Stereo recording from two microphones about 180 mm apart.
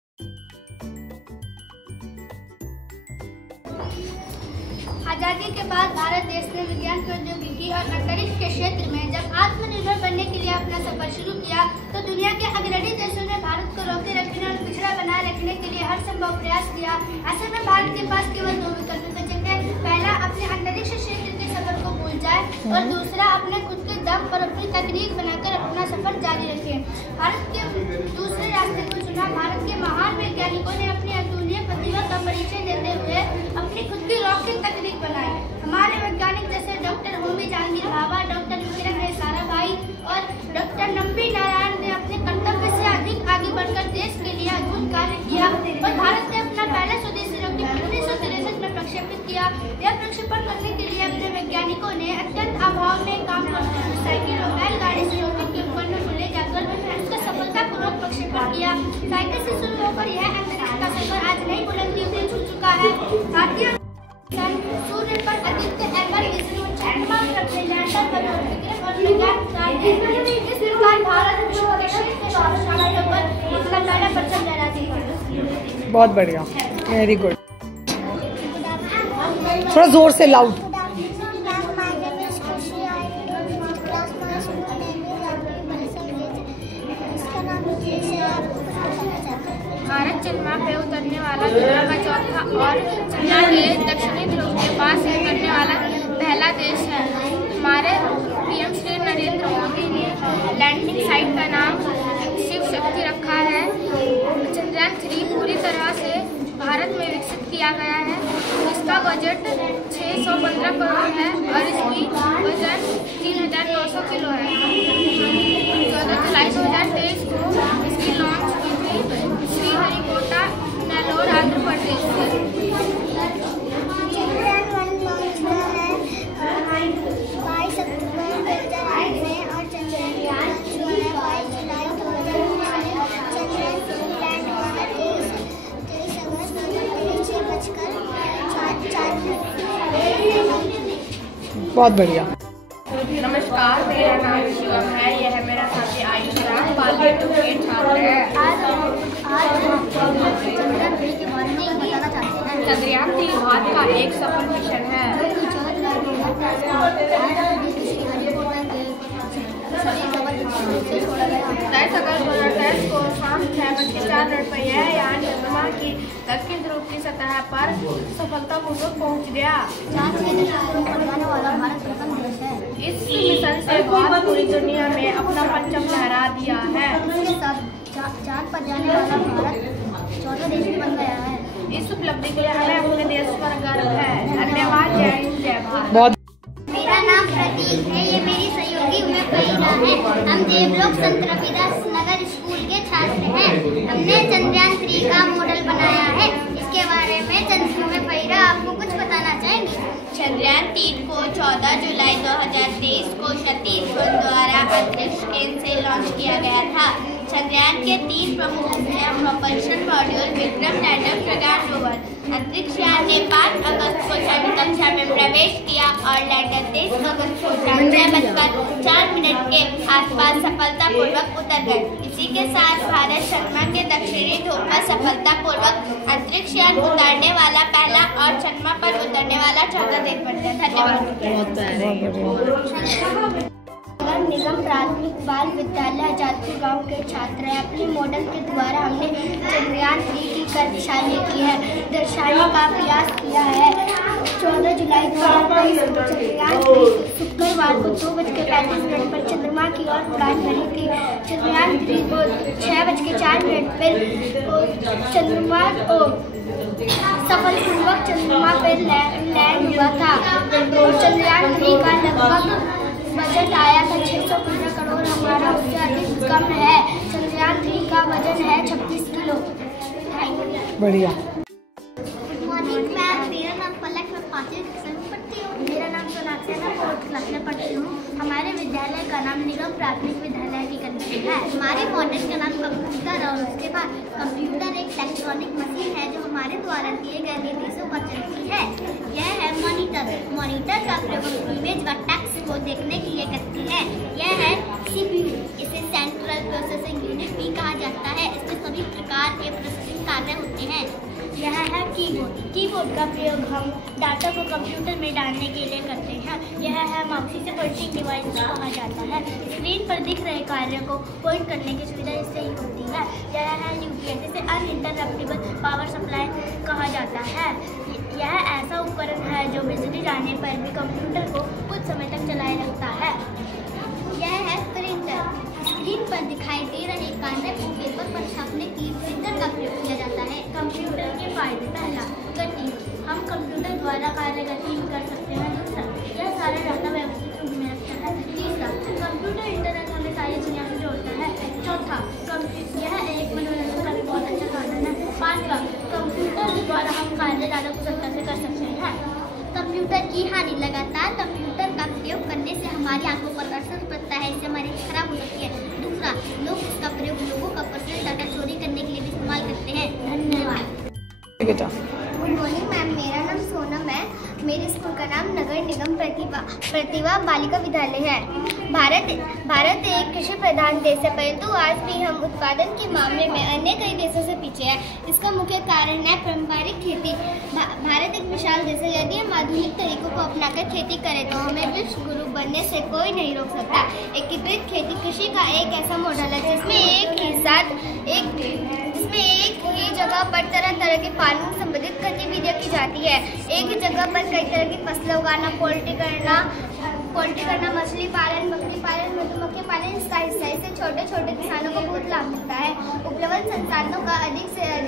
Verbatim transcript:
आजादी के बाद भारत देश ने विज्ञान, प्रौद्योगिकी और अंतरिक्ष के क्षेत्र में जब आत्मनिर्भर बनने के लिए अपना सफर शुरू किया तो दुनिया के अग्रणी देशों ने भारत को रोके रखने और पिछड़ा बनाए रखने के लिए हर संभव प्रयास किया। ऐसे में भारत के पास केवल दो विकल्प बचे थे। पहला, अपने अंतरिक्ष क्षेत्र के सफर को भूल जाए और दूसरा, अपने खुद के दम पर अपनी तकनीक बनाकर अपना सफर जारी रखे। भारत के दूसरे रास्ते को चुना। भारत के महान वैज्ञानिकों ने अपनी अतुलनीय प्रतिभा का परिचय देते हुए अपनी खुद की रॉकेट तकनीक बनाई। हमारे वैज्ञानिक जैसे डॉक्टर होमी जहांगीर भाभा, डॉक्टर विक्रम साराभाई और डॉक्टर नंबी नारायण ने अपने कर्तव्य से अधिक आगे बढ़कर देश के लिए अद्भुत कार्य किया और भारत ने अपना पहला स्वदेशी रॉकेट उन्नीस सौ तिरसठ में प्रक्षेपित किया। यह प्रक्षेपण करने के लिए अपने वैज्ञानिकों ने अत्यंत अभाव में काम करते हुए साइकिल और बैलगाड़ी से रॉकेट के उपकरणों को ले जाकर उसका सफलतापूर्वक प्रक्षेपण किया। साइकिल से शुरू होकर यह अंतरिक्ष का सफर आज नई बुलंदियों से छू चुका है। भारतीय सूर्य पर आदित्य एमएल इसरो चंद्रमा पर अपने लैंडर पर विक्रम और प्रज्ञान इस प्रकार भारत विश्व के क्षेत्र में शामिल होकर अपना पहला परचम लहराती है। बहुत बढ़िया, वेरी गुड। थोड़ा जोर से, लाउड। भारत चंद्रमा पे उतरने वाला दुनिया का चौथा और चंद्रमा के दक्षिणी ध्रुव के पास उतरने वाला पहला देश है। हमारे पीएम श्री नरेंद्र मोदी ने लैंडिंग साइट का नाम शिव शक्ति रखा है। चंद्रयान थ्री पूरी तरह से भारत में विकसित किया गया है। इसका बजट छह सौ पंद्रह करोड़ है और इसकी वजन तीन हजार नौ सौ किलो है। चौदह जुलाई दो हजार तेईस को इसकी लॉन्च हुई थी श्रीहरिकोटा, नेल्लोर, आंध्र प्रदेश से। चंद्रयान वन लॉन्च हुआ है बाईस अक्टूबर दो हजार आठ में और चंद्रयान लॉन्च हुआ है बाईस जुलाई दो हजार उन्नीस में। चंद्रयान टू लैंड हुआ है तेईस अगस्त दो हजार तेईस छह बजकर चार मिनट। बहुत बढ़िया। नमस्कार, मेरा नाम शिवम है। यह है मेरा साथी आयुष के छात्र है। आज हम चंद्रयान थ्री के बारे में बताना चाहते हैं। चंद्रयान थ्री भारत का एक सफल मिशन है तेईस अगस्त दो हजार तेईस को शाम छह बज के चार मिनट पर यह यान चंद्रमा की दक्षिण ध्रुव की सतह पर सफलतापूर्वक पहुंच गया। चांद के नक्षत्रों पर जाने वाला भारत प्रथम देश है। इस मिशन से भारत पूरी दुनिया में अपना परचम लहरा दिया है। इसके साथ चांद पर जाने वाला भारत चौथा देश भी बन गया है। इस उपलब्धि के लिए हमें अपने देश पर गर्व है। धन्यवाद। जय हिंद, जय भारत। मेरा नाम प्रतीक है। ये मेरी सहयोगी उमेश कहीला है। हम देवलोक संत रविदास नगर स्कूल के छात्र हैं। हमने चंद्रयान थ्री का मॉडल बनाया है। इसके बारे में चंद्रमा फहीरा आपको कुछ बताना चाहेंगे। चंद्रयान तीन को चौदह जुलाई दो हजार तेईस को सतीश धवन द्वारा अंतरिक्ष केंद्र से लॉन्च किया गया था। चंद्रयान के तीन प्रमुख प्रॉपल्शन मॉड्यूल विक्रम लैंडर प्रज्ञान रोवर अंतरिक्ष यान ने पाँच अगस्त को छठी कक्षा में प्रवेश किया और लैंडर तेईस अगस्त को शाम छह बजकर चार मिनट के आसपास सफलतापूर्वक उतर गए। इसी के साथ भारत चंद्रमा के दक्षिणी ध्रुव पर सफलतापूर्वक अंतरिक्ष यान उतारने वाला पहला और चंद्रमा पर उतरने वाला चौथा देश बन गया। धन्यवाद। निगम प्राथमिक बाल विद्यालय आजादपुर गांव के छात्र हैं। अपने मॉडल के द्वारा हमने चंद्रयान थ्री की कार्यशाला की है, दर्शाने का प्रयास किया है। चौदह जुलाई दो हजार तेईस को चंद्रयान थ्री शुक्रवार को दो बज के पैंतीस मिनट पर चंद्रमा की ओर उड़ान भरी थी। चंद्रयान थ्री को छह बज के चार मिनट पर चंद्रमा को सफलपूर्वक चंद्रमा पर लैंड हुआ था। चंद्रयान थ्री का लगभग बजट आया था छह सौ पंद्रह करोड़, हमारा उससे अधिक कम है। चंद्रयान थ्री का वजन है छब्बीस किलो। बढ़िया। गुड मॉर्निंग मैम, मेरा नाम पलक, मैं पांचवीं कक्षा में पढ़ती हूँ। मेरा नाम सोनाक्षी, मैं फोर्थ क्लास में पढ़ती हूँ। हमारे विद्यालय का नाम निगम प्राथमिक विद्यालय की कंपनी है। हमारे मॉडल का नाम कंप्यूटर और उसके बाद कंप्यूटर एक इलेक्ट्रॉनिक मशीन है जो हमारे द्वारा दिए गए निर्देशों पर चलती है। यह है मॉनिटर। मॉनिटर का प्रयोग इमेज व टेक्स्ट को देखने के लिए करती है। यह है सीपीयू, इसे सेंट्रल प्रोसेसिंग यूनिट भी कहा जाता है। इसमें सभी प्रकार के प्रोसेसिंग कार्य होते हैं। यह है कीबोर्ड। कीबोर्ड का प्रयोग हम डाटा को कंप्यूटर में डालने के लिए करते हैं। यह है माउस, इसे पॉइंटिंग डिवाइस कहा जाता है। स्क्रीन पर दिख रहे कार्य को पॉइंट करने की सुविधा इससे ही होती है। यह है यूपीएस, इसे अनइंटरप्टेबल पावर सप्लाई कहा जाता है। यह ऐसा उपकरण है जो बिजली जाने पर भी कंप्यूटर को कुछ समय तक चलाए रखता है। यह है प्रिंटर। स्क्रीन पर दिखाई दे रहे कार्य को पेपर पर छापने के लिए प्रिंटर का प्रयोग किया जाता है। कंप्यूटर के फायदे: पहला, गति। हम कंप्यूटर द्वारा कार्य गति कर सकते हैं। दूसरा, यह सारा डाटा व्यवस्थित रूप में रखता है। तीसरा, कंप्यूटर इंटरनेट हमें सारी दुनिया से जोड़ता है। चौथा, यह एक मनोरंजन का भी बहुत अच्छा साधन है। पांचवा, कंप्यूटर द्वारा हम कार्य ज़्यादा कुशलता से कर सकते हैं। कंप्यूटर की हानि: लगातार कंप्यूटर का प्रयोग करने से हमारी आंखों पर असर पड़ता है, इससे हमारी खराब हो सकती है। दूसरा, लोग इसका प्रयोग लोगों का पर्सनल डाटा चोरी करने के लिए भी इस्तेमाल करते हैं। धन्यवाद। गुड मॉर्निंग मैम, मेरा नाम सोनम है। मेरे स्कूल का नाम नगर निगम प्रतिभा प्रतिभा बालिका विद्यालय है। भारत भारत एक कृषि प्रधान देश है, परंतु आज भी हम उत्पादन के मामले में अन्य कई देशों से पीछे हैं। इसका मुख्य कारण है पारंपरिक खेती। भा, भारत एक विशाल देश है। यदि हम आधुनिक तरीकों को अपनाकर खेती करें तो हमें विश्व गुरु बनने से कोई नहीं रोक सकता। एकीकृत खेती कृषि का एक ऐसा मॉडल है जिसमें एक ही साथ एक जिसमें एक ही जगह पर तरह तरह के पालन संबंधित गतिविधियाँ की जाती है। एक ही जगह पर कई तरह की फसलें उगाना, पोल्ट्री करना पोल्ट्री करना मछली पालन, बकरी पालन, मधुमक्खी पालन इसका हिस्सा है। इससे छोटे छोटे किसानों को बहुत लाभ मिलता है। उपलब्ध संसाधनों का अधिक से अधिक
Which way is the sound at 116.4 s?
10° right (ahead or behind).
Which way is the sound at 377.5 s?
45° right (ahead or behind).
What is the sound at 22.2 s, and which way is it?
Speech, 10° left (ahead or behind).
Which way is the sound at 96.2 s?
5° right (ahead or behind).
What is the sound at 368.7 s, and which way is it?
A child's voice, 10° left (ahead or behind).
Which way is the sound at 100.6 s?
5° right (ahead or behind).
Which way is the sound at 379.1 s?
30° right (ahead or behind).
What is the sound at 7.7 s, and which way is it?
Speech, 10° left (ahead or behind).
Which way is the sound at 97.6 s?
Centre (ahead or behind).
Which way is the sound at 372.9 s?
30° right (ahead or behind).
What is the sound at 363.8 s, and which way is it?
Children playing, 10° right (ahead or behind).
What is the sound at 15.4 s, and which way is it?
Speech, 10° left (ahead or behind).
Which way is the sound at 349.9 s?
Centre (ahead or behind).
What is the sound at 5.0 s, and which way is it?
A child's voice, 5° left (ahead or behind).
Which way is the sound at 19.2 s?
10° left (ahead or behind).